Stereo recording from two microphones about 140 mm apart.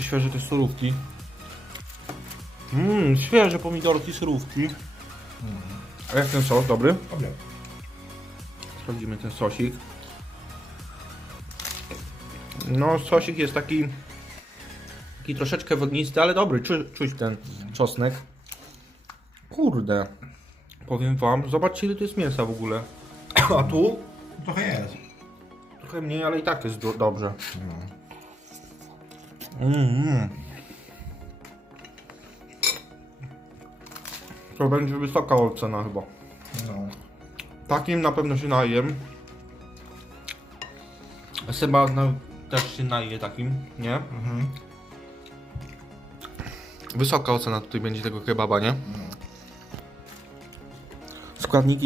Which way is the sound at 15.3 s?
Centre (ahead or behind).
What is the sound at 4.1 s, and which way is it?
Speech, 55° right (ahead or behind).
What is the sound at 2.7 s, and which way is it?
Speech, 10° right (ahead or behind).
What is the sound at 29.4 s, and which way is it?
Music, 50° right (ahead or behind).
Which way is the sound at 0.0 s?
10° right (ahead or behind).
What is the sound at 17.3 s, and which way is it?
Speech, 45° right (ahead or behind).